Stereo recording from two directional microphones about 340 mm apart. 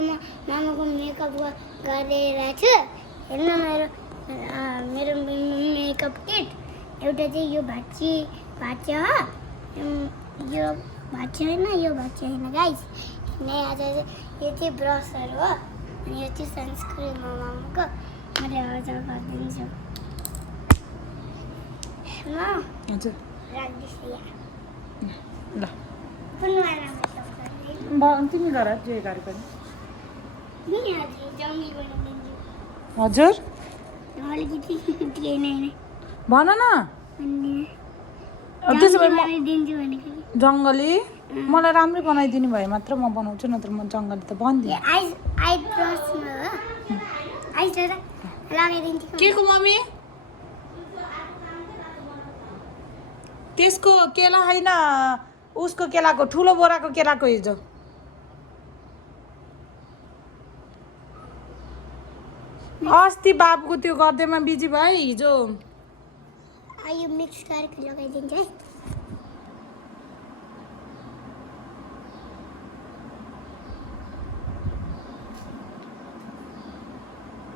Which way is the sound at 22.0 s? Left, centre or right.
Centre.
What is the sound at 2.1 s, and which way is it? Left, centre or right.
Child singing, centre.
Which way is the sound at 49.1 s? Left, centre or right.
Centre.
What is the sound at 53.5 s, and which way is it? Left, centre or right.
A woman's voice, centre.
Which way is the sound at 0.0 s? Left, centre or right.
Centre.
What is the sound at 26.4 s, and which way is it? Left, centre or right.
A child's voice, centre.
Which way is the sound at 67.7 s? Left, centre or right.
Left.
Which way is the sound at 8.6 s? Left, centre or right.
Centre.